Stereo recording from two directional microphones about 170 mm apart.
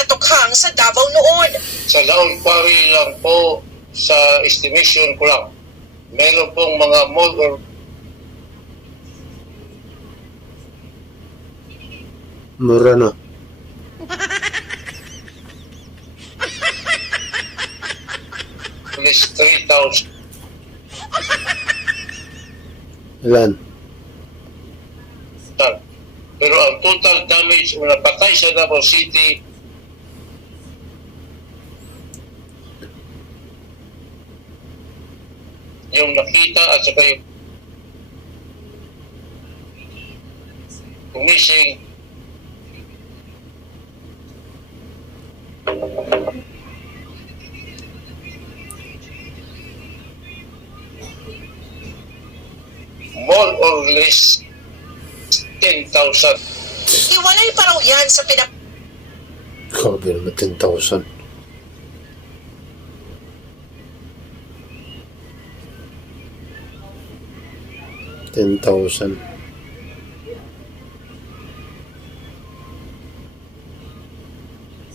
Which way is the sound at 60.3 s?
5° left (ahead or behind).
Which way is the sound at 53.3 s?
20° right (ahead or behind).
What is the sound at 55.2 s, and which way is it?
Music, 20° right (ahead or behind).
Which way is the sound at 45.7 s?
20° right (ahead or behind).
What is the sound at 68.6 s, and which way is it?
Speech, 10° left (ahead or behind).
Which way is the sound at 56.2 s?
20° right (ahead or behind).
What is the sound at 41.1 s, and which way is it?
A man's voice, 20° right (ahead or behind).